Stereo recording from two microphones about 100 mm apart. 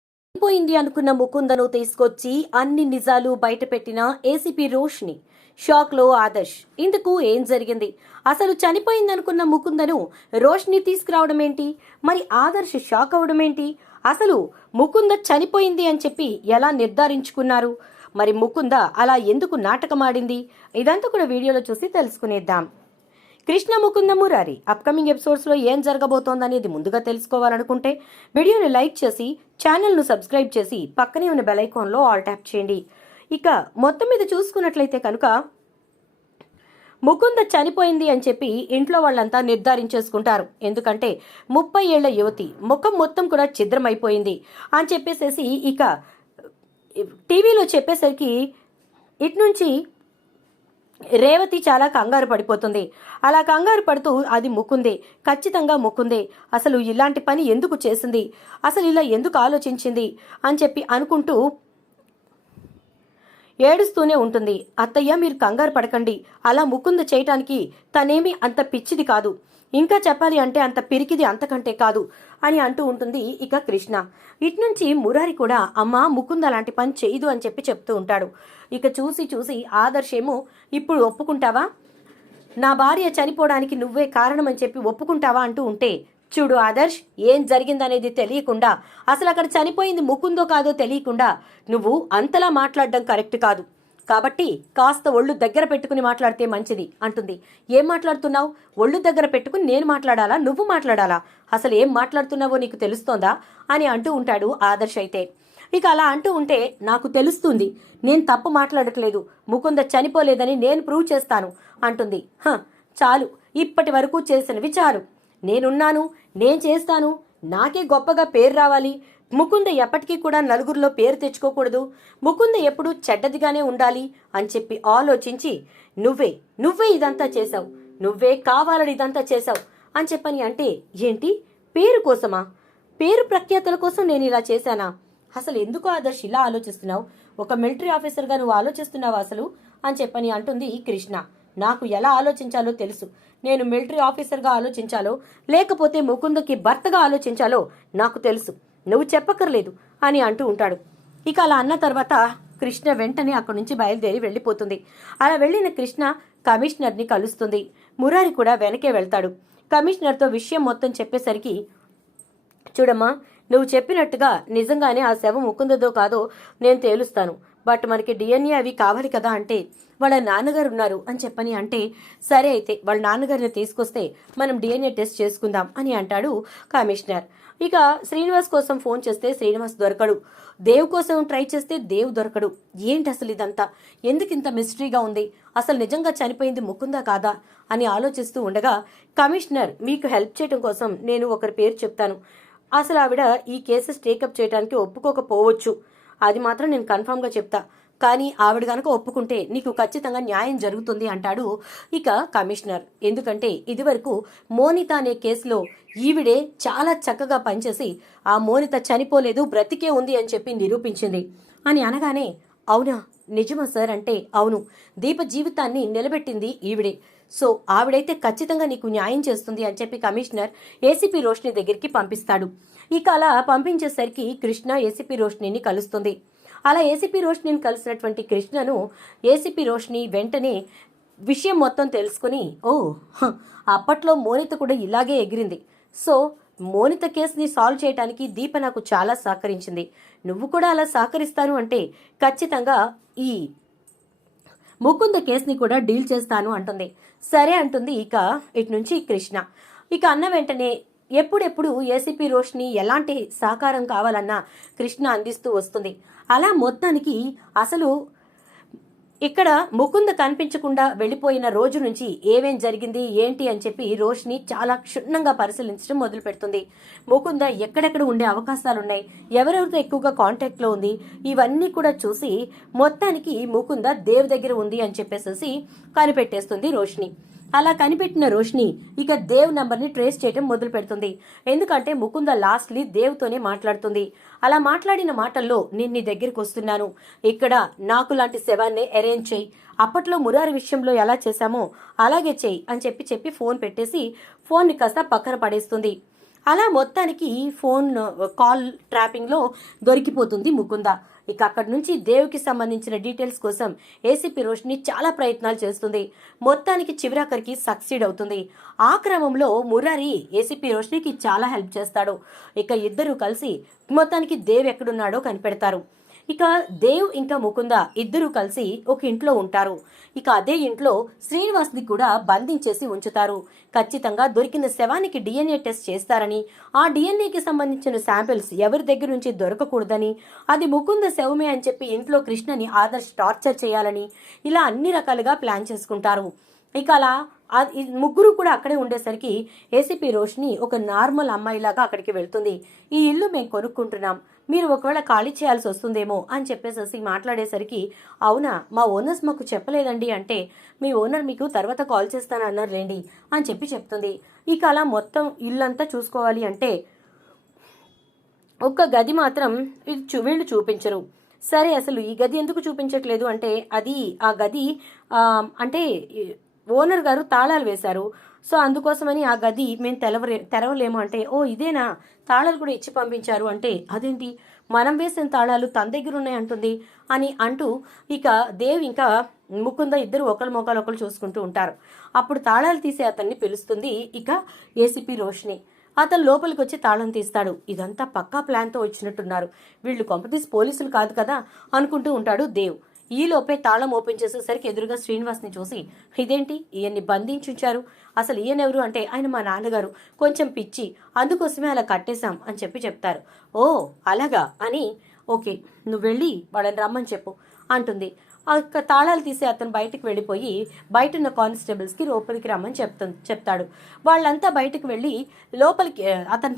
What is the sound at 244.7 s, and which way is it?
A woman's voice, 30° right (ahead or behind).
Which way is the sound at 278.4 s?
40° right (ahead or behind).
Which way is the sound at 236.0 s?
25° right (ahead or behind).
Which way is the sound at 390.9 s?
20° right (ahead or behind).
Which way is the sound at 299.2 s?
25° right (ahead or behind).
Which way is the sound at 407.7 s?
10° right (ahead or behind).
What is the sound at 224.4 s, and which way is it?
A woman's voice, 10° right (ahead or behind).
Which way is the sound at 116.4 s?
30° left (ahead or behind).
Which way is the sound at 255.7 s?
20° right (ahead or behind).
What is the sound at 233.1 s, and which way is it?
A woman's voice, 40° right (ahead or behind).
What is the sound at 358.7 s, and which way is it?
A woman's voice, 15° right (ahead or behind).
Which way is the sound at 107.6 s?
35° right (ahead or behind).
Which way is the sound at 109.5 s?
10° right (ahead or behind).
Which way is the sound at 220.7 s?
15° right (ahead or behind).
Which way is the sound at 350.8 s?
20° right (ahead or behind).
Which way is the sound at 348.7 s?
45° right (ahead or behind).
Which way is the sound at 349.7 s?
15° right (ahead or behind).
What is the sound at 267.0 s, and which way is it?
Speech, 20° right (ahead or behind).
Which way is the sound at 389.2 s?
10° right (ahead or behind).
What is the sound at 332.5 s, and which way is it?
Speech, 25° right (ahead or behind).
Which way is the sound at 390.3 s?
40° right (ahead or behind).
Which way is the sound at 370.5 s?
20° left (ahead or behind).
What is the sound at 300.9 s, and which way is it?
A woman's voice, 30° right (ahead or behind).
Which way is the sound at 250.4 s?
15° right (ahead or behind).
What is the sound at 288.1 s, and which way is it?
A woman's voice, 15° right (ahead or behind).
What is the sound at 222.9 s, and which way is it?
Speech, 20° right (ahead or behind).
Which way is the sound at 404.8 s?
15° right (ahead or behind).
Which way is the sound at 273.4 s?
30° right (ahead or behind).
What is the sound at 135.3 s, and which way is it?
A woman's voice, 10° right (ahead or behind).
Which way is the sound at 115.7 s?
5° right (ahead or behind).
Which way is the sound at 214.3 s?
Centre (ahead or behind).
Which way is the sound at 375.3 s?
Centre (ahead or behind).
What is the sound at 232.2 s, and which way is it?
A woman's voice, 20° right (ahead or behind).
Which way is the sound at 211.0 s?
20° right (ahead or behind).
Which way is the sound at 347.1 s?
10° right (ahead or behind).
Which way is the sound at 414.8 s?
15° right (ahead or behind).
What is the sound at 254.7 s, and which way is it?
A woman's voice, 5° right (ahead or behind).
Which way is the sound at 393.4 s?
5° right (ahead or behind).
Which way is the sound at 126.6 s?
Centre (ahead or behind).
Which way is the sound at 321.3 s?
30° right (ahead or behind).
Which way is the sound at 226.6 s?
15° right (ahead or behind).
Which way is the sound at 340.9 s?
20° right (ahead or behind).